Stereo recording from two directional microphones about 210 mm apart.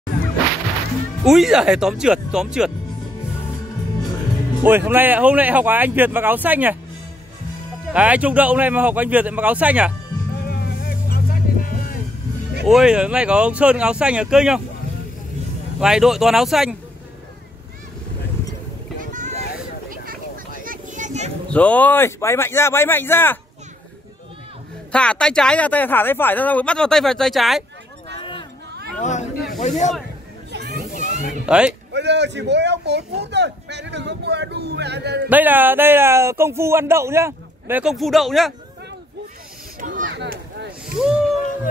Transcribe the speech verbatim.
Úi giời, tóm trượt, tóm trượt. Ôi, hôm nay hôm nay học anh Việt mặc áo xanh này. Đấy, anh Trung Đậu hôm nay mà học anh Việt mặc áo xanh à? Ôi, hôm nay có ông Sơn áo xanh ở kênh không? Này đội toàn áo xanh. Rồi, bay mạnh ra, bay mạnh ra. Thả tay trái ra, tay thả tay phải ra, bắt vào tay phải tay trái. Đấy. Bây giờ chỉ mỗi ông bốn phút thôi. Mẹ đừng có mua đu mẹ. Đây là đây là công phu ăn đậu nhá. Đây là công phu đậu nhá.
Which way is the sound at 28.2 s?
25° left (ahead or behind).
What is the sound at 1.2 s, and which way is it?
Speech, centre (ahead or behind).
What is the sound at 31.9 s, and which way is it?
Speech, 55° right (ahead or behind).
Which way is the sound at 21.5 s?
5° left (ahead or behind).